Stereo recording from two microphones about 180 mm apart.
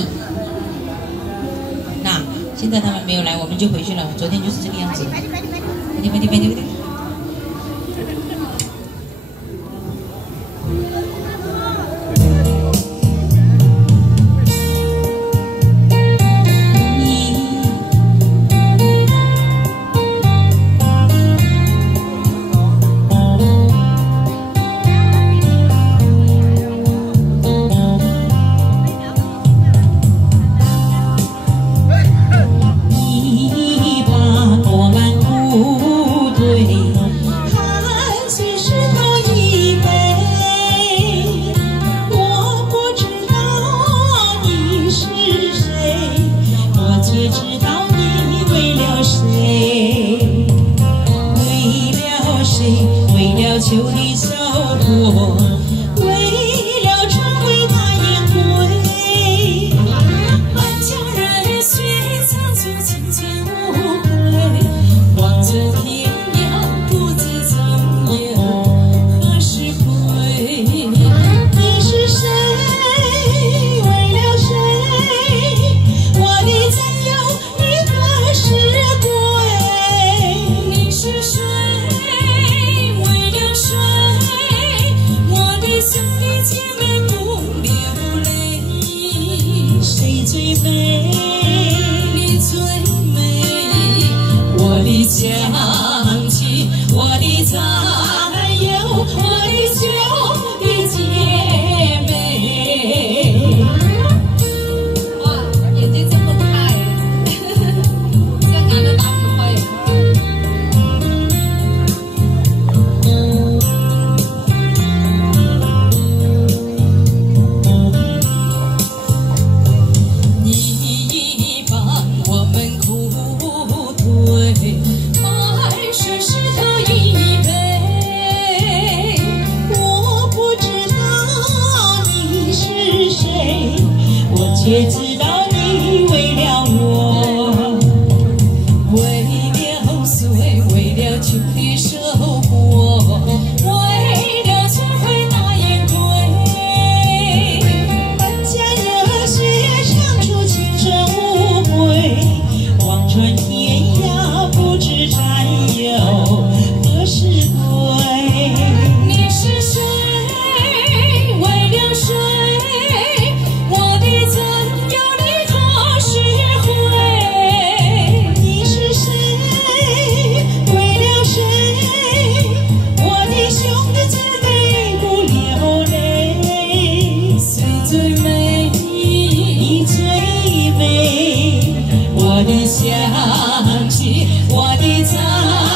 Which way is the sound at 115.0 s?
35° right (ahead or behind).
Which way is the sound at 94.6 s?
30° right (ahead or behind).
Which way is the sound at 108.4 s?
35° right (ahead or behind).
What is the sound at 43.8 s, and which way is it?
Music, 30° right (ahead or behind).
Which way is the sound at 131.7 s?
20° right (ahead or behind).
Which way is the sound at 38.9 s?
30° right (ahead or behind).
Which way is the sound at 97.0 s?
30° right (ahead or behind).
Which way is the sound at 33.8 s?
30° right (ahead or behind).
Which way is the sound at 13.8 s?
40° right (ahead or behind).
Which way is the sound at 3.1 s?
30° right (ahead or behind).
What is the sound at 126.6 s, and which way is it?
Music, 25° right (ahead or behind).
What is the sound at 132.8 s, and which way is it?
Music, 30° right (ahead or behind).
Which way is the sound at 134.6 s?
30° right (ahead or behind).